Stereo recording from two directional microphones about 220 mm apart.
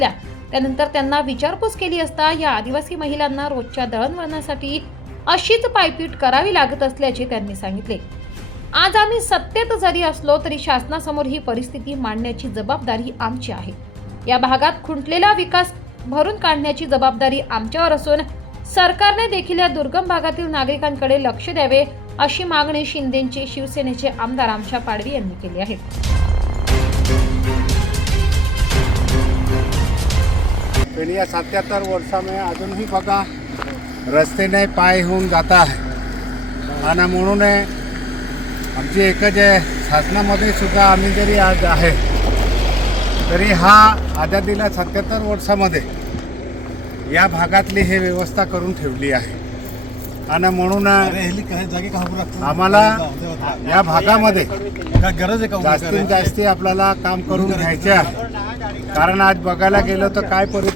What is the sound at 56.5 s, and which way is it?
Speech, 35° right (ahead or behind).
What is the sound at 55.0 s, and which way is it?
Speech, 20° left (ahead or behind).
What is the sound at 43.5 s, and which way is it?
Speech, centre (ahead or behind).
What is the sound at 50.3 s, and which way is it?
Speech, 35° right (ahead or behind).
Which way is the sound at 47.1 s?
55° right (ahead or behind).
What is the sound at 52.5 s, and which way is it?
A man's voice, 5° left (ahead or behind).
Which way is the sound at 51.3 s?
40° left (ahead or behind).